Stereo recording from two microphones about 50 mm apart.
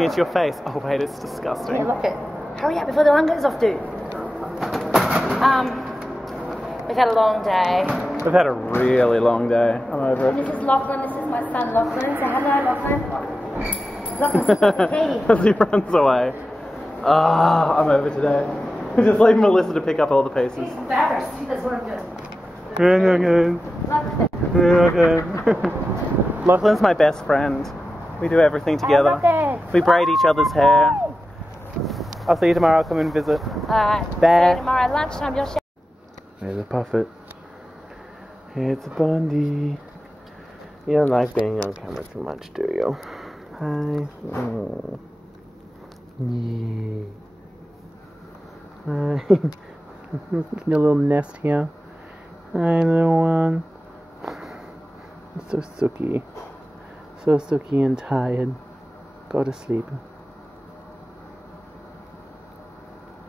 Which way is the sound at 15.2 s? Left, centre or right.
Left.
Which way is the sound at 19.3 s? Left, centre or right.
Centre.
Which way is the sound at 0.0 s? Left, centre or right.
Centre.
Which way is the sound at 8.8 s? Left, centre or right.
Centre.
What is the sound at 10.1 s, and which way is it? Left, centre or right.
A woman's voice, left.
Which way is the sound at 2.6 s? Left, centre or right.
Centre.